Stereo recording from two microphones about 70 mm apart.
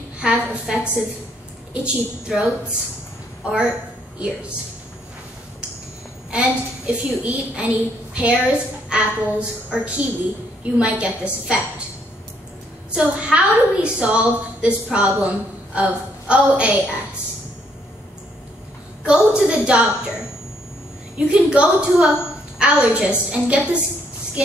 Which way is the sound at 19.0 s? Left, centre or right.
Centre.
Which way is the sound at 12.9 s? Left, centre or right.
Centre.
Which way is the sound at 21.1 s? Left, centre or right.
Centre.